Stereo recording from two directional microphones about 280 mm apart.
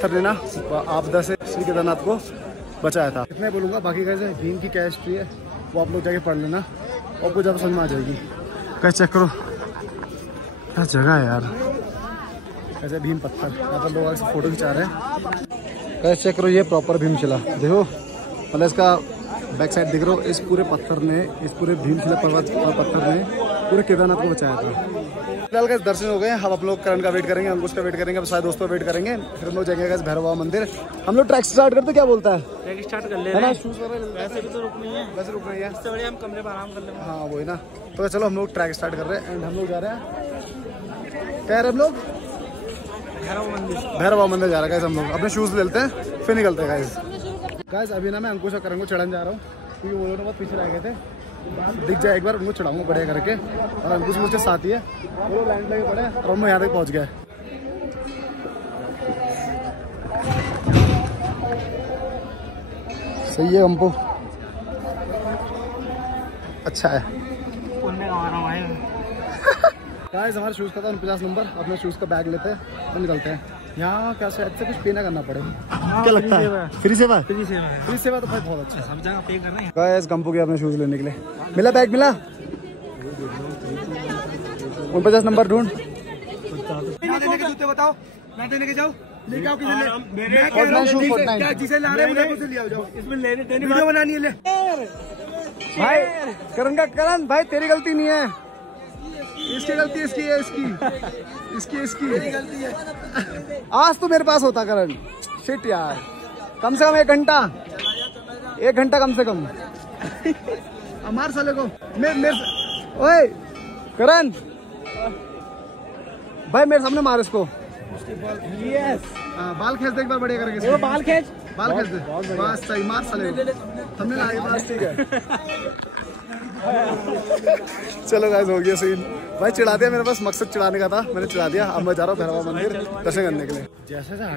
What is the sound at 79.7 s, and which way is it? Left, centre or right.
A man's voice, centre.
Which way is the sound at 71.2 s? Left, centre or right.
Right.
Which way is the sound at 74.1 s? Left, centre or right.
Centre.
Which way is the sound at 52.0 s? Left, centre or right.
Centre.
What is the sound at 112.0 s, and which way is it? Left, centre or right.
Speech, centre.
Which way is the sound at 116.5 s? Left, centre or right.
Centre.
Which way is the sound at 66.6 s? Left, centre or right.
Centre.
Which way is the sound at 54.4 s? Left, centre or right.
Centre.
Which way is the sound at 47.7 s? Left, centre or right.
Centre.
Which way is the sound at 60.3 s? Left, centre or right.
Right.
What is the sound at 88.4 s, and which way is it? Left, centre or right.
A man's voice, right.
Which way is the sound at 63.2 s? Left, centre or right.
Centre.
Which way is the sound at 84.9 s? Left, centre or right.
Centre.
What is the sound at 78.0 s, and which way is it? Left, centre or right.
Speech, centre.